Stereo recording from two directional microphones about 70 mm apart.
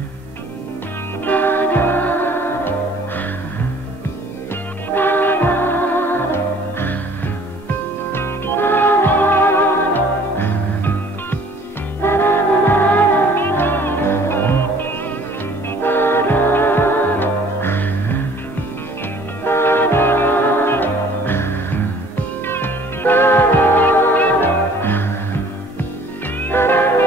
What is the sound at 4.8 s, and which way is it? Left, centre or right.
Music, left.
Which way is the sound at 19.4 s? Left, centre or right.
Left.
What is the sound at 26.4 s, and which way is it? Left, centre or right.
Music, left.